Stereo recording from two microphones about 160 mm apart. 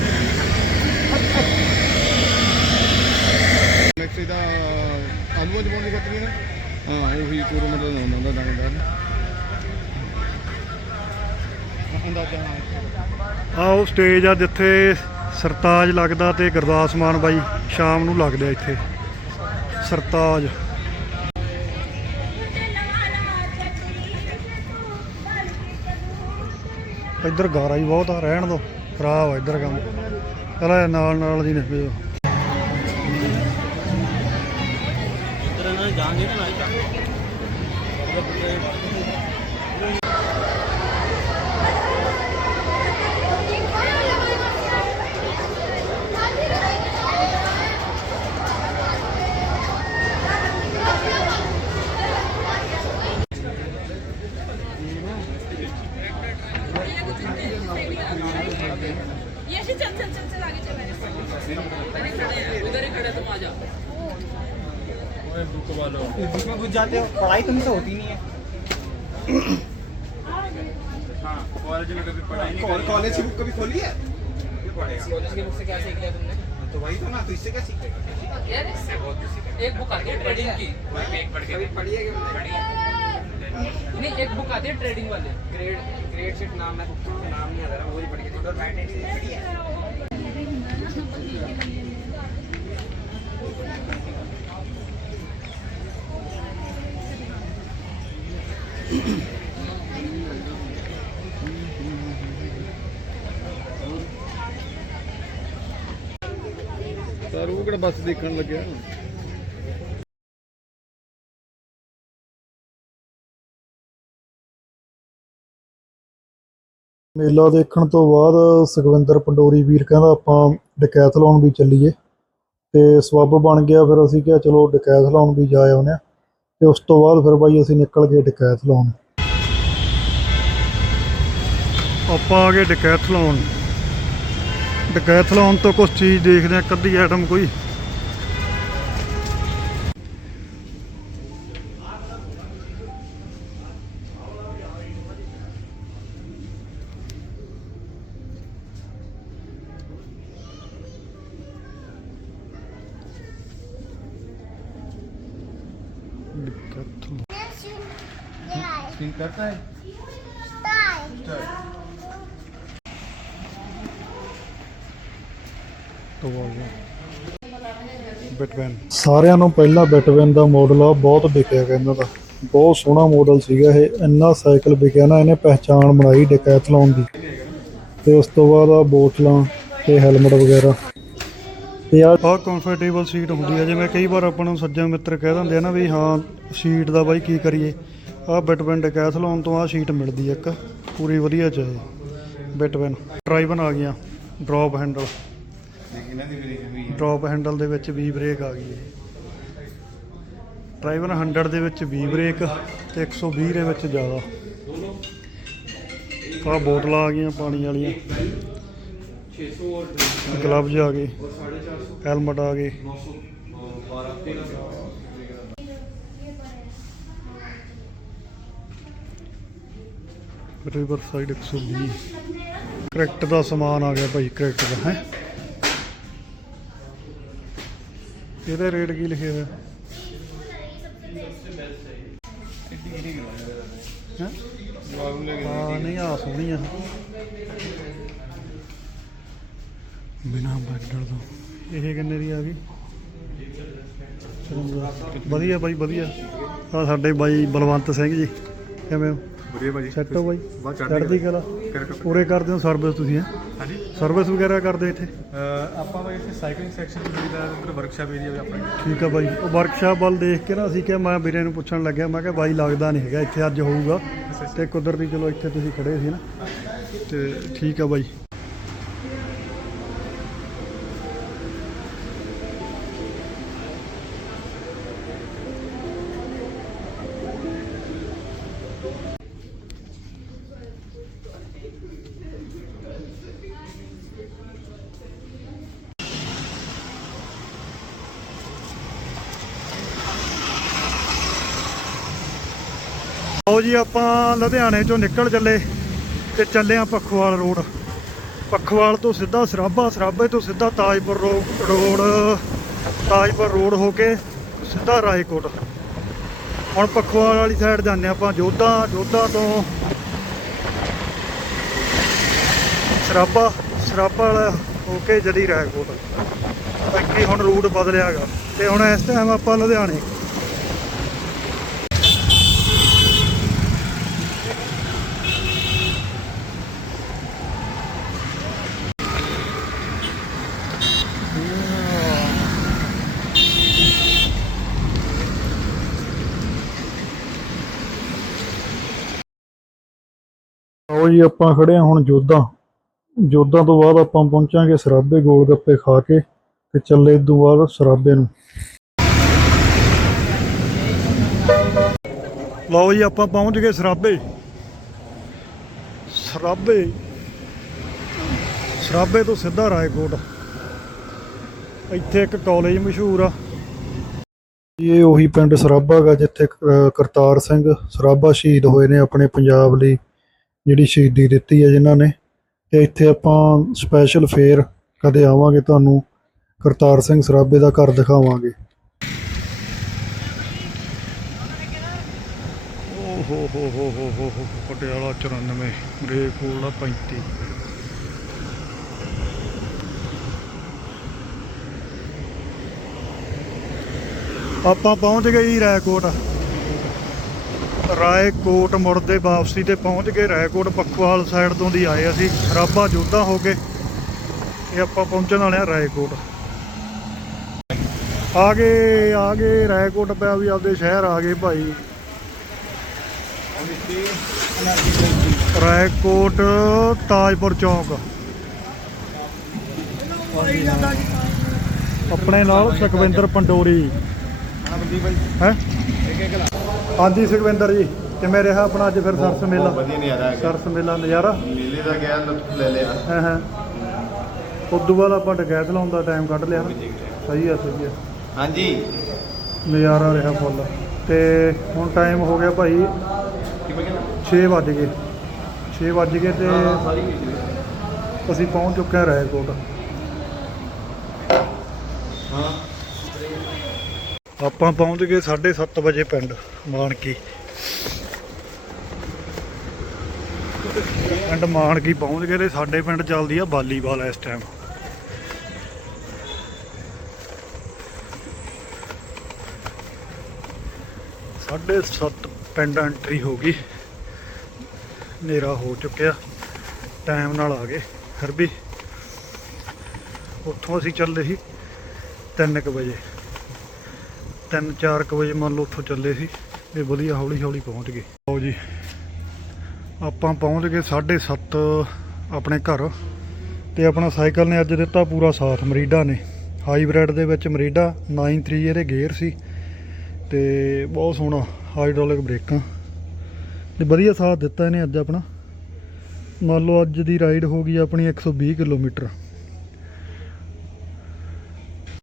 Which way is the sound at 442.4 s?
5° right (ahead or behind).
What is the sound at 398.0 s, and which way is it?
Speech, 5° left (ahead or behind).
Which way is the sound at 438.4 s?
5° right (ahead or behind).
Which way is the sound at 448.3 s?
Centre (ahead or behind).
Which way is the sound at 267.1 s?
Centre (ahead or behind).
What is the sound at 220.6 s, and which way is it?
Speech, 5° right (ahead or behind).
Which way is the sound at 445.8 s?
5° left (ahead or behind).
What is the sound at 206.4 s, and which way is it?
Speech, 10° right (ahead or behind).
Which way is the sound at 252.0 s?
25° right (ahead or behind).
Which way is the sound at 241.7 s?
10° right (ahead or behind).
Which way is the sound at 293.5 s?
10° right (ahead or behind).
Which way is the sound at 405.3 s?
Centre (ahead or behind).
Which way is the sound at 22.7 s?
90° right.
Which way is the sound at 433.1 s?
Centre (ahead or behind).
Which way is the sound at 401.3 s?
5° right (ahead or behind).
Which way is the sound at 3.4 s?
45° left (ahead or behind).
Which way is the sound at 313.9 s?
10° right (ahead or behind).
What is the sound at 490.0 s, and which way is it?
A man's voice, 5° right (ahead or behind).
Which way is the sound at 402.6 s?
10° left (ahead or behind).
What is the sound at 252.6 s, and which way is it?
A man's voice, 5° right (ahead or behind).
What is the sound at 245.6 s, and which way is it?
A man's voice, 5° right (ahead or behind).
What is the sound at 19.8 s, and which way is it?
Speech, centre (ahead or behind).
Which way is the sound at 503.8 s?
15° left (ahead or behind).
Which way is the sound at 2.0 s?
35° left (ahead or behind).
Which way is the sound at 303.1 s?
10° right (ahead or behind).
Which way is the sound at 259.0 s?
5° left (ahead or behind).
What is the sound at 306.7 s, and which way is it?
Speech, 5° right (ahead or behind).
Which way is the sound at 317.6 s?
10° right (ahead or behind).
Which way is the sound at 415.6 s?
10° right (ahead or behind).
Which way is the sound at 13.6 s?
5° right (ahead or behind).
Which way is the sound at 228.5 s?
Centre (ahead or behind).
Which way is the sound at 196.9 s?
10° right (ahead or behind).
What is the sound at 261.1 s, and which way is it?
A man's voice, centre (ahead or behind).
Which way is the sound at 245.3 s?
20° right (ahead or behind).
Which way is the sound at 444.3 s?
5° right (ahead or behind).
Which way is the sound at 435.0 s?
5° right (ahead or behind).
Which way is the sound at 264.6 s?
15° left (ahead or behind).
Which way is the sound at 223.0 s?
Centre (ahead or behind).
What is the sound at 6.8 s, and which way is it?
Speech, 90° right.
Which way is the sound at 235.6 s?
Centre (ahead or behind).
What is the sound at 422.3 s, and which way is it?
Speech, 40° left (ahead or behind).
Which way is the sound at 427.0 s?
5° right (ahead or behind).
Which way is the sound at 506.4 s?
20° left (ahead or behind).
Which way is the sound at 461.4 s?
Centre (ahead or behind).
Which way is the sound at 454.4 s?
Centre (ahead or behind).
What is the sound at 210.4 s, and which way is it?
Speech, 5° right (ahead or behind).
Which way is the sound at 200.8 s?
5° right (ahead or behind).